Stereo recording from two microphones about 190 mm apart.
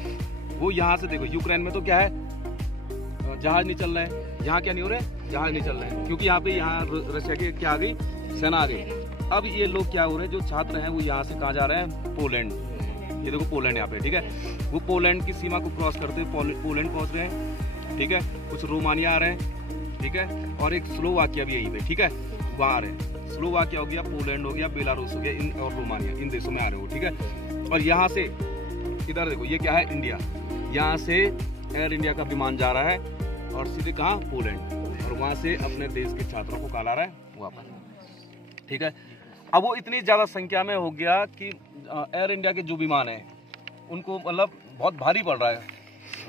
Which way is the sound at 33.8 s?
35° left (ahead or behind).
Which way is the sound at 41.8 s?
25° left (ahead or behind).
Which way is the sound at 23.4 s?
35° left (ahead or behind).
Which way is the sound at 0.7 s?
40° left (ahead or behind).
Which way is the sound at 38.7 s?
15° left (ahead or behind).